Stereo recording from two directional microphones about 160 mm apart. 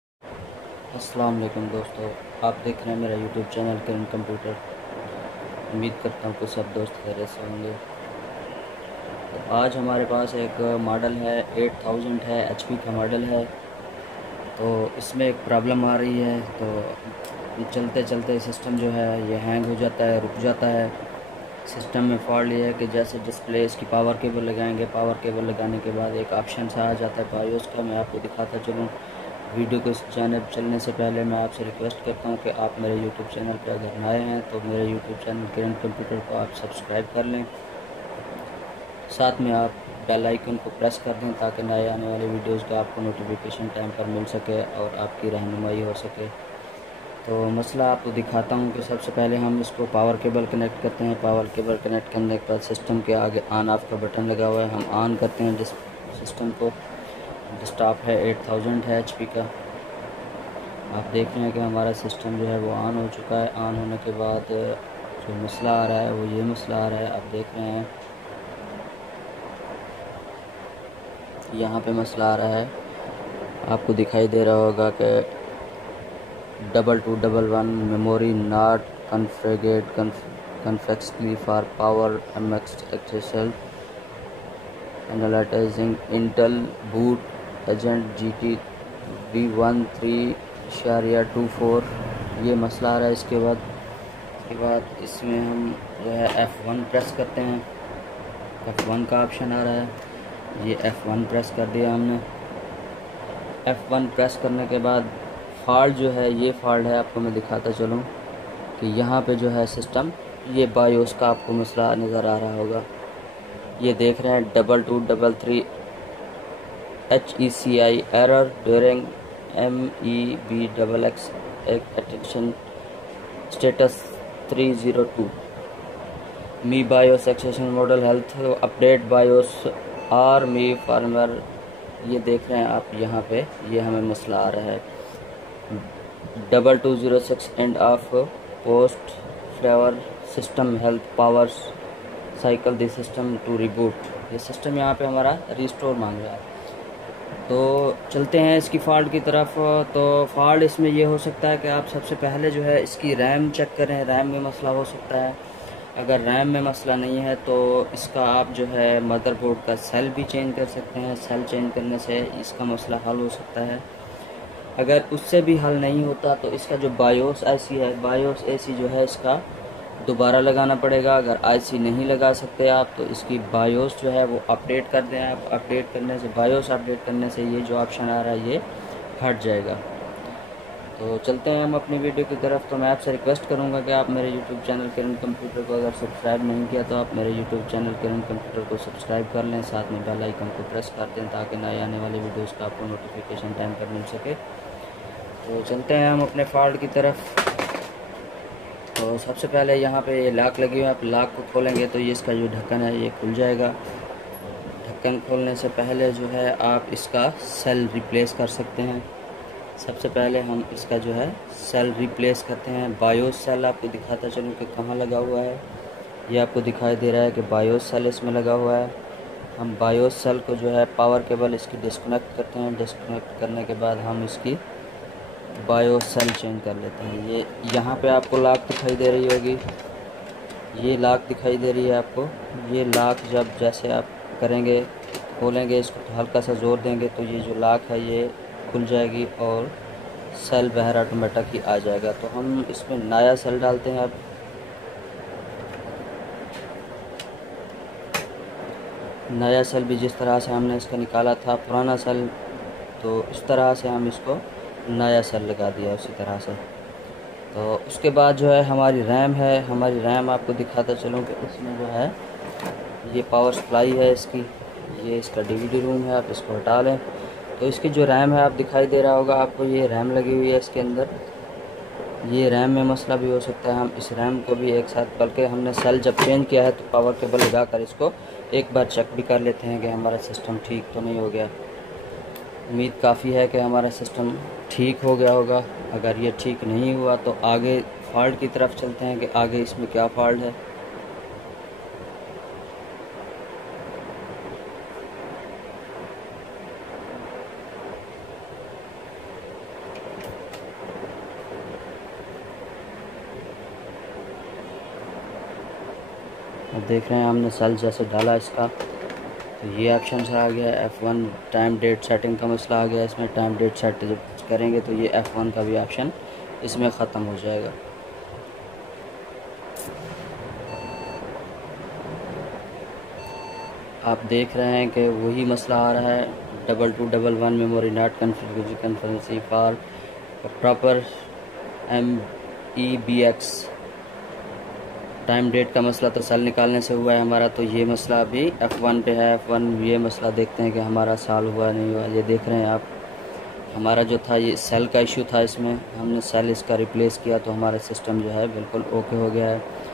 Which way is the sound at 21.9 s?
55° left (ahead or behind).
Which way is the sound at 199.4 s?
55° left (ahead or behind).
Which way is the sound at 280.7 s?
40° left (ahead or behind).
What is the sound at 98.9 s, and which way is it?
Speech, 55° left (ahead or behind).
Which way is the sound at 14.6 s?
45° left (ahead or behind).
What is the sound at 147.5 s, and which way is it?
Speech, 40° left (ahead or behind).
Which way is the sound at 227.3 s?
35° left (ahead or behind).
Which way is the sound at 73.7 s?
40° left (ahead or behind).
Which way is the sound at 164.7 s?
45° left (ahead or behind).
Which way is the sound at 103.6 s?
40° left (ahead or behind).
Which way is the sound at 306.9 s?
40° left (ahead or behind).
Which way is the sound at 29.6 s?
45° left (ahead or behind).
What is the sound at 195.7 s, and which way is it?
Speech, 55° left (ahead or behind).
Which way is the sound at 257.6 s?
35° left (ahead or behind).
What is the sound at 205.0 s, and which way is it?
Speech, 55° left (ahead or behind).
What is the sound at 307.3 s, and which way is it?
Speech, 30° left (ahead or behind).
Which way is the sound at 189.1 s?
35° left (ahead or behind).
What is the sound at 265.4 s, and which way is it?
Speech, 35° left (ahead or behind).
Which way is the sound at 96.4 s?
55° left (ahead or behind).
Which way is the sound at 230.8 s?
30° left (ahead or behind).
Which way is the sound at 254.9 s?
30° left (ahead or behind).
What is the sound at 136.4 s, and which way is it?
Speech, 35° left (ahead or behind).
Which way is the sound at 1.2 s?
40° left (ahead or behind).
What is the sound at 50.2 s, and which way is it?
Speech, 45° left (ahead or behind).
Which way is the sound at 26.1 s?
50° left (ahead or behind).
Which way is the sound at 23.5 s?
50° left (ahead or behind).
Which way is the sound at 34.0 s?
40° left (ahead or behind).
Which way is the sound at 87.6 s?
25° left (ahead or behind).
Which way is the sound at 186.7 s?
35° left (ahead or behind).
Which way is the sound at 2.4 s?
35° left (ahead or behind).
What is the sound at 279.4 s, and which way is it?
Speech, 50° left (ahead or behind).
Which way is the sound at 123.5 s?
40° left (ahead or behind).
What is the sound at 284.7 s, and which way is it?
Speech, 50° left (ahead or behind).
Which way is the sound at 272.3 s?
30° left (ahead or behind).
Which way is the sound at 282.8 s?
40° left (ahead or behind).